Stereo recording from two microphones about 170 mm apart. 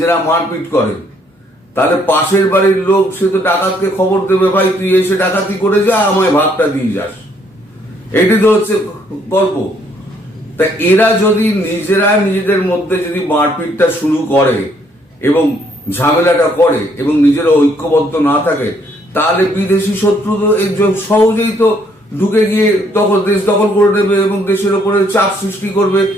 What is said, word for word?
এরা মারপিট করে, তাহলে পাশের বাড়ির লোক সে তো ডাকাতকে খবর দেবে, ভাই তুই এসে ডাকাতি করে যা, আমায় ভাগটা দিয়ে যাস। এটি তো হচ্ছে গল্প। তা এরা যদি নিজেরা নিজেদের মধ্যে যদি মারপিটটা শুরু করে এবং ঝামেলাটা করে এবং নিজেরা ঐক্যবদ্ধ না থাকে, তাহলে বিদেশি শত্রু তো সহজেই তো ঢুকে গিয়ে দখল দেশ দখল করে নেবে এবং দেশের ওপরে চাপ সৃষ্টি করবে।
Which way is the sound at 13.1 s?
10° left (ahead or behind).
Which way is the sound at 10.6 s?
10° left (ahead or behind).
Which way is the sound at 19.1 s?
10° left (ahead or behind).